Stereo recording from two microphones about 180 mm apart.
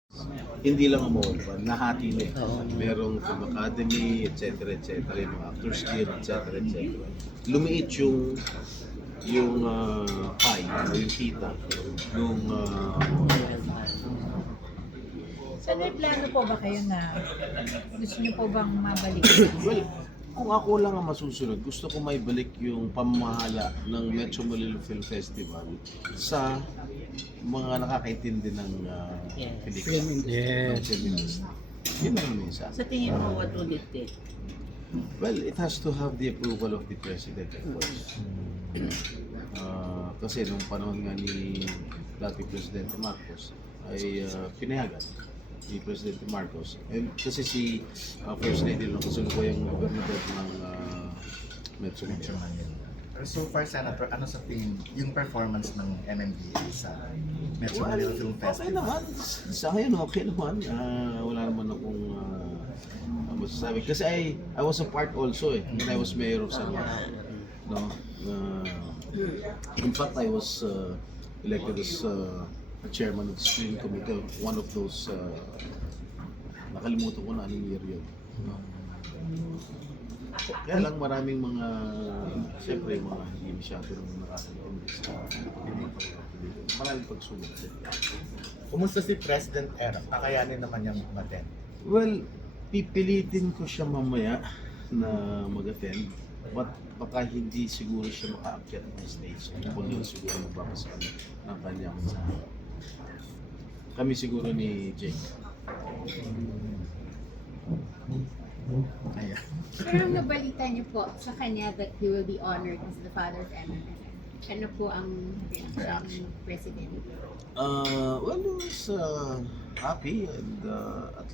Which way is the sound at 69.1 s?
30° left (ahead or behind).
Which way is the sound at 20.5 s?
5° left (ahead or behind).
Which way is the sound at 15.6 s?
50° left (ahead or behind).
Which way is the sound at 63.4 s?
5° left (ahead or behind).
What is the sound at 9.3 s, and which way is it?
Cutlery, centre (ahead or behind).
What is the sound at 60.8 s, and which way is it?
Mantra, 5° left (ahead or behind).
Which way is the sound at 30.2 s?
25° right (ahead or behind).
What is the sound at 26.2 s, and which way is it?
A man's voice, 5° right (ahead or behind).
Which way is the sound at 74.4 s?
Centre (ahead or behind).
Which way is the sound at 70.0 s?
Centre (ahead or behind).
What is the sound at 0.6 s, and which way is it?
Cutlery, centre (ahead or behind).